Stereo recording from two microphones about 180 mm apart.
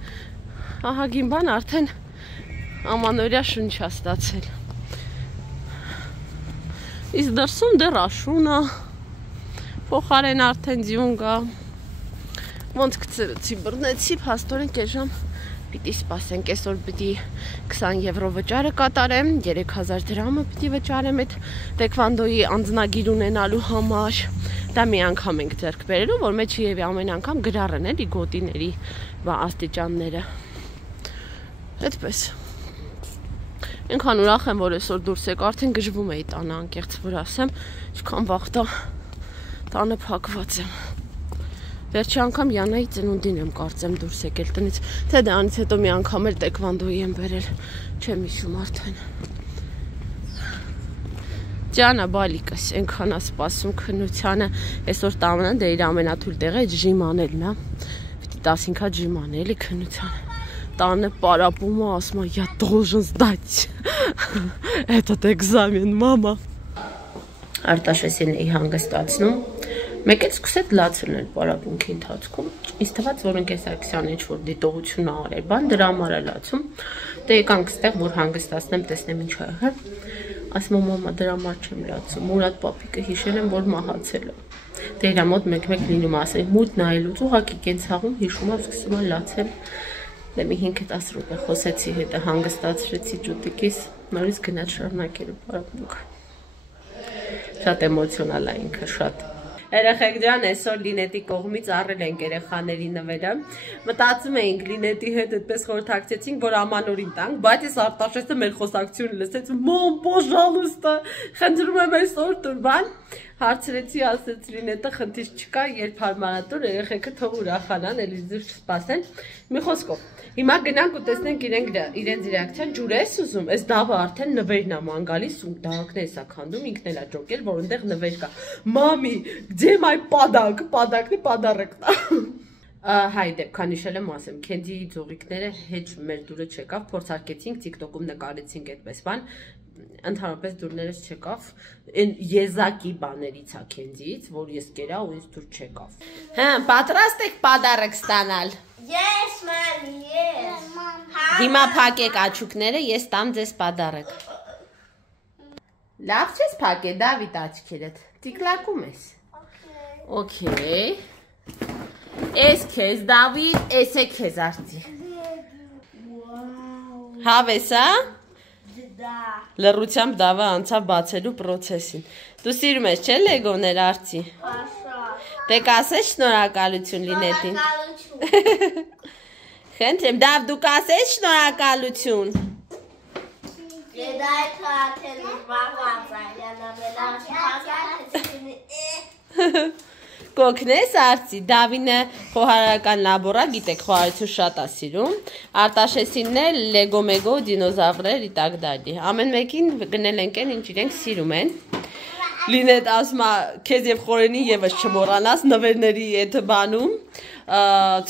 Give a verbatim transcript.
ահագին բան արդեն ամանորյա շունչ է ստացել։ Իսկ դրսում դեռ աշուն է, փոխարեն արդեն ձյուն կա։ Ոնց գցեցի, բռնեցի, փաստորեն կես ժամ պիտի սպասենք, այսօր պիտի քսան եվրո վճարը կատարեմ, երեք հազար դրամը պիտի վճարեմ այդ տեքվանդոյի անձնագիր ունենալու համար։ Դա մի անգամ ենք ձեռք բերելու, որ մեջը եւ ամեն անգամ գրառեն էլի գոտիների բա աստիճանները։ Այդպես։ Այնքան ուրախ եմ, որ այսօր դուրս եկա, արդեն գժվում էի տանը, անկեղծ որ ասեմ, ինչքան վաղտա տանը փակված եմ։ Վերջի անգամ Յանայի ծնունդին եմ կարծեմ դուրս եկել տնից, թե դրանից հետո մի անգամ էլ տեքվանդոյի եմ բերել, չեմ հիշում արդեն։ Ջանա բալիկս, այնքան է սպասում քննությանը, այսօր տանը դե իր ամենաթույլ տեղը այդ ժիմ անելն է, պիտի տասինք հատ ժիմ անել էլի քննությանը։ Տանը պարապում է, ասում է, я должен сдать этот экзамен, մամա։ Արտաշեսին էի հանգստացնում, մեկ էլ սկսեց լացնել պարապմունքի ընթացքում, ինձ թվաց, որ ընկեր Սարգսյանը ինչ-որ դիտողություն արել, բան դրա համար է լացում, դե եկանք ստեղ, որ հանգստացնեմ, տեսնեմ ինչ ա եղել, ասում եմ, մամա դրա համար չեմ լացում, Մուրադ պապիկը հիշել եմ, որ մահացել է, դե իրա մոտ մեկ-մեկ լինում ասել, մութ նայելուց ուղղակի կենցաղում հիշում եմ, սկսում եմ լացել, դե մի հինգ-հեթ րոպե խոսեցի հետը հանգստացրեցի ջուտիկիս, նորից գնաց շարունակելու պարապմունքը։ Շատ էմոցիոնալ է ինքը, շատ։ Երեխեք ջան, այսօր Լինետի կողմից առել ենք երեխաների նվերը, մտածում էինք Լինետի հետ այդպես խորհրդակցեցինք, որ ամանորին տանք, բայց այս Արտաշեսը մեր խոսակցությունը լսեց, մոմ, պոժալուստը, խնդրում եմ այսօր տուր բան, հարցրեցի, ասեց Լինետը խնդիր չկա, երբ հարմարատուր երեխեքը թող ուրախանան, էլի զուր չսպասեն, մի խոսքով, հիմա գնանք ու տեսնենք իրենց իրեակցիան, ջուր ես ուզում, այս դավը արդեն նվերն է ման գալիս ու դահակներ է քանդում, ինքն էլ է ջոկել, որ այնտեղ նվեր կա, մամի, где мой подарок, подарок, подарок։ Հայդեպ, քանի շել եմ ասեմ, Քենդիի ձողիկները հեչ մեր դուրը չեկավ, փորձարկեցինք, TikTok-ում նկարեցինք այդպես բան, ընդհանրապես դուրներս չեկավ, այն եզակի բաներից է Քենդիից, որ ես կերա ու ինձ դուր չեկավ։ Հա, պատրաստ եք պադարակ ստանալ։ Yes, mommy, yes. Հիմա փակեք աչուկները, ես տամ ձեզ պադարակ։ Լավ չես փակե, Դավիթ աչքերդ, տիկլակում ես։ Okay. Էս քեզ Դավիթ, էս է քեզ արծի։ Հավես, հա? Լռությամբ Դավը անցավ բացելու պրոցեսին։ Դու սիրում ես, չէ՞ լեգոներ արծի։ Դե կասես շնորհակալություն Լինետին։ Խնդրեմ, Դավ, դու կասես շնորհակալություն։ Կոքնես արծի, Դավինը խոհարարական լաբորա, գիտեք խոհարություն շատ է սիրում, Արտաշեսինն է լեգո մեգո դինոզավրեր իտակ դալի, ամեն մեկին գնել ենք են, ինչ իրենք սիրում են, Լինետ ասում է, քեզ և խորենին եվս չմորանաս նվերների էթը բանում,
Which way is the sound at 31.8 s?
10° right (ahead or behind).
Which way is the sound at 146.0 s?
5° right (ahead or behind).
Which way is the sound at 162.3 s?
20° left (ahead or behind).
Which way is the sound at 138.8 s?
10° left (ahead or behind).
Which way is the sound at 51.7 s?
5° left (ahead or behind).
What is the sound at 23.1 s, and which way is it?
Speech, centre (ahead or behind).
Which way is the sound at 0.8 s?
10° left (ahead or behind).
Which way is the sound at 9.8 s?
5° left (ahead or behind).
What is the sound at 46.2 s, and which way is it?
Speech, 5° right (ahead or behind).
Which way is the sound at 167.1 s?
5° left (ahead or behind).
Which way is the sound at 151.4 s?
Centre (ahead or behind).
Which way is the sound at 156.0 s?
15° left (ahead or behind).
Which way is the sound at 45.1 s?
20° right (ahead or behind).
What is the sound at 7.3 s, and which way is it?
Speech, centre (ahead or behind).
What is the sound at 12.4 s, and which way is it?
Speech, 10° left (ahead or behind).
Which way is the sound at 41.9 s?
5° left (ahead or behind).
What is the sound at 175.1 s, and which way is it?
A woman's voice, 5° left (ahead or behind).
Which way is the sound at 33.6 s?
5° left (ahead or behind).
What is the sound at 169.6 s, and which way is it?
A woman's voice, 5° left (ahead or behind).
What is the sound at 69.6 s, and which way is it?
Speech, 5° left (ahead or behind).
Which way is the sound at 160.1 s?
20° left (ahead or behind).